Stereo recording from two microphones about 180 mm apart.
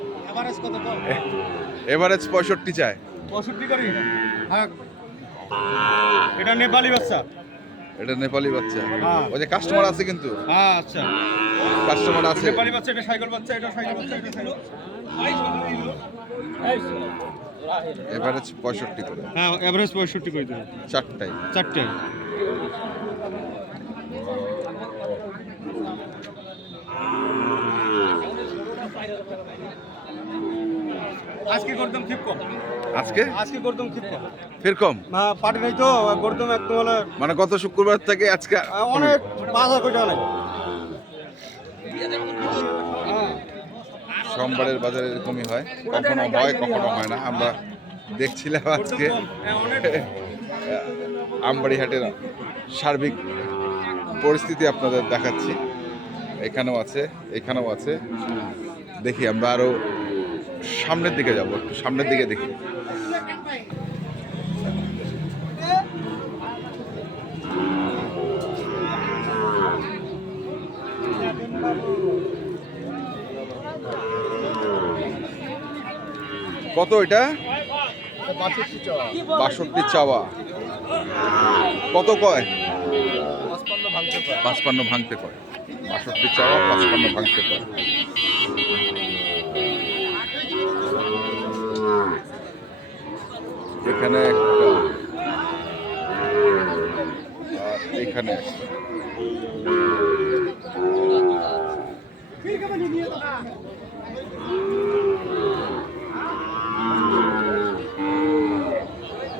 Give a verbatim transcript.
Average কত কম? Average পঁয়ষট্টি চায়। পঁয়ষট্টি করি? হ্যাঁ। এটা নেপালি বাচ্চা। এটা নেপালি বাচ্চা। হ্যাঁ। ওই যে কাস্টমার আছে কিন্তু। হ্যাঁ আচ্ছা। কাস্টমার আছে। নেপালি বাচ্চা, এটা সাইকেল বাচ্চা, এটা সাইকেল বাচ্চা, এটা সাইকেল। এভারেজ পঁয়ষট্টি করে। হ্যাঁ এভারেজ পঁয়ষট্টি করে দেব। চারটায়। চারটায়। আজকে করতাম খুব কম। আজকে আজকে করতাম খুব কম। ফের কম? না পাটি নাই তো করতাম একদম হলো মানে গত শুক্রবার থেকে আজকে অনেক বাজার কইটা নাই। সোমবারের বাজারে এরকমই হয়, কখনো হয় কখনো হয় না। আমরা দেখছিলাম আজকে আমবাড়ি হাটের সার্বিক পরিস্থিতি আপনাদের দেখাচ্ছি। এখানেও আছে, এখানেও আছে। দেখি আমরা আরো সামনের দিকে যাব, একটু সামনের দিকে দেখি। কত এটা? বাষট্টি চাওয়া। কত কয়? পাঁচপান্ন ভাঙতে কয়। বাষট্টি চাওয়া, পাঁচপান্ন ভাঙতে কয়। এখানে একটা, আর এখানে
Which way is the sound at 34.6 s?
5° left (ahead or behind).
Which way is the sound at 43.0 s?
65° left (ahead or behind).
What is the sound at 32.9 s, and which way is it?
Speech, 10° left (ahead or behind).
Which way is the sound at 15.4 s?
30° left (ahead or behind).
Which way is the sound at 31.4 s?
60° left (ahead or behind).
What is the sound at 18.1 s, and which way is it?
Speech, centre (ahead or behind).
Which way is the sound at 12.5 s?
85° left.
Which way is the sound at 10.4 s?
80° left.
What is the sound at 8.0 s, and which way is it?
Speech, 5° left (ahead or behind).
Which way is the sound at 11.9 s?
5° left (ahead or behind).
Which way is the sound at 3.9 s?
45° right (ahead or behind).